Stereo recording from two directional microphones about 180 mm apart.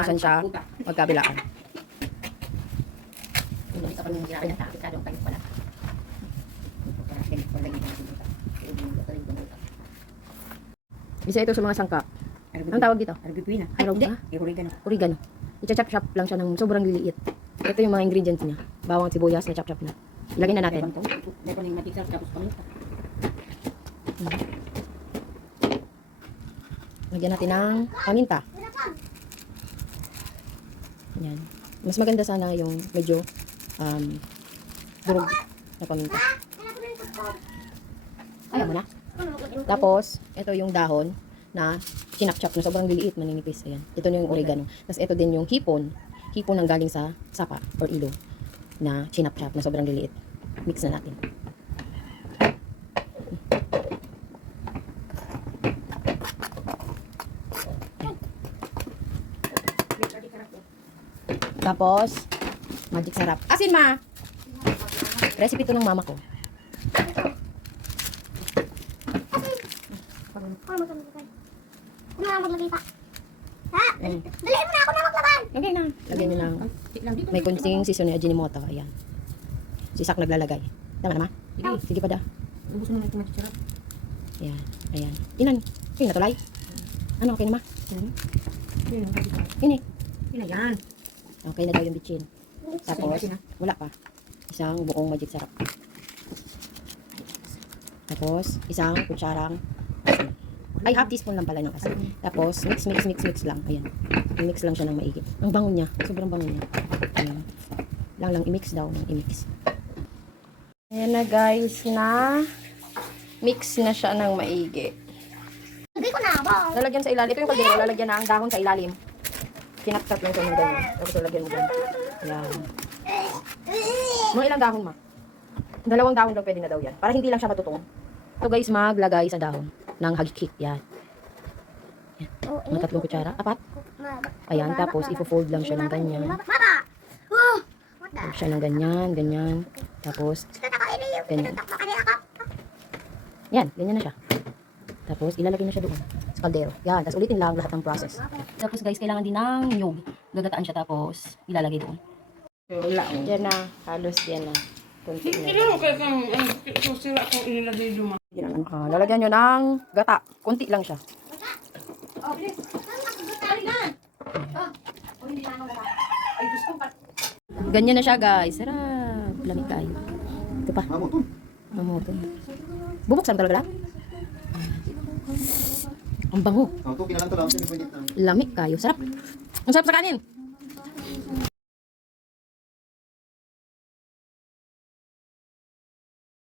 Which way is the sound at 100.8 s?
45° left (ahead or behind).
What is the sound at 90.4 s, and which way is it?
Speech, 80° right.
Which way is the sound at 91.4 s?
45° left (ahead or behind).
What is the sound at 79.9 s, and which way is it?
Speech, 40° left (ahead or behind).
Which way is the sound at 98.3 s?
40° left (ahead or behind).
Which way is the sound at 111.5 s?
15° right (ahead or behind).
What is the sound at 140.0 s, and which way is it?
Speech, 5° left (ahead or behind).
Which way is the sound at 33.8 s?
45° left (ahead or behind).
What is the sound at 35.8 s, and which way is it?
Speech, 35° left (ahead or behind).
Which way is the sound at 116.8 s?
5° left (ahead or behind).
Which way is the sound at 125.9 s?
10° left (ahead or behind).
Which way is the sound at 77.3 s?
40° left (ahead or behind).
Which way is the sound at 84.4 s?
40° left (ahead or behind).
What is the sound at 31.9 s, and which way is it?
Speech, 40° left (ahead or behind).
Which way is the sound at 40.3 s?
40° left (ahead or behind).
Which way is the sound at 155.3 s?
50° right (ahead or behind).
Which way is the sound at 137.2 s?
5° right (ahead or behind).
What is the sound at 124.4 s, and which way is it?
A woman's voice, 5° left (ahead or behind).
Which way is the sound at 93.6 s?
45° left (ahead or behind).